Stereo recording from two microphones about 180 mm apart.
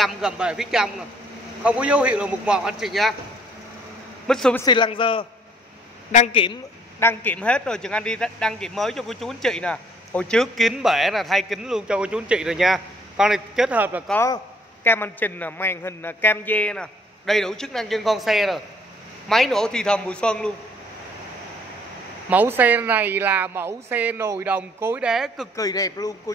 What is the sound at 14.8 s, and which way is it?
A man's voice, 10° left (ahead or behind).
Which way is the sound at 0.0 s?
5° right (ahead or behind).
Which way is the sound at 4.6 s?
25° left (ahead or behind).